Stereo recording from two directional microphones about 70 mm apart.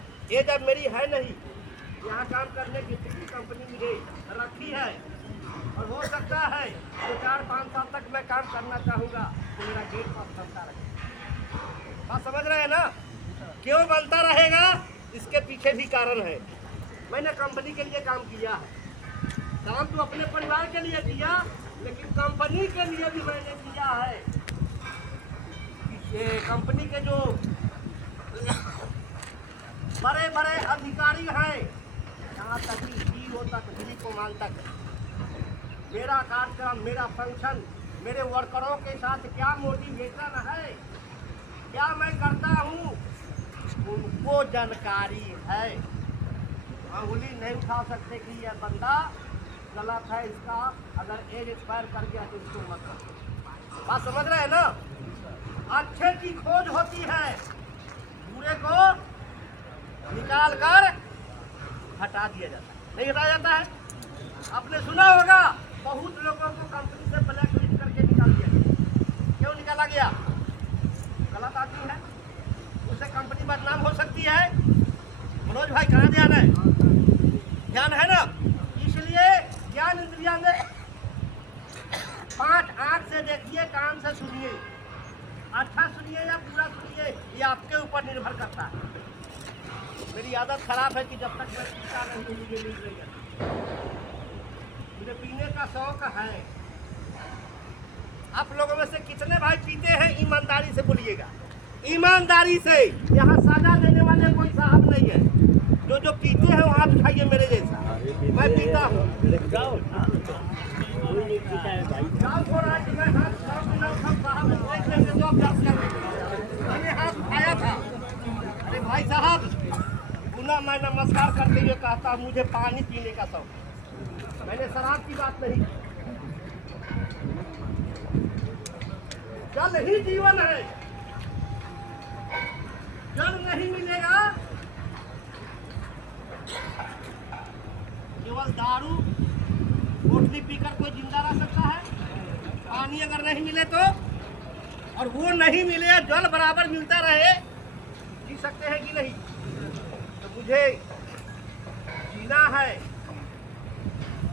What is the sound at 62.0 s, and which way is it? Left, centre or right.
A man's voice, left.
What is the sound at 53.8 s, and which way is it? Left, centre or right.
A man's voice, left.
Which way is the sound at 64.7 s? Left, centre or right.
Left.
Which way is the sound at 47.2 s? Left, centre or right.
Left.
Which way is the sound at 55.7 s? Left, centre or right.
Left.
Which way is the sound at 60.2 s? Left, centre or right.
Left.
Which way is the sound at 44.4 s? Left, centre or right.
Left.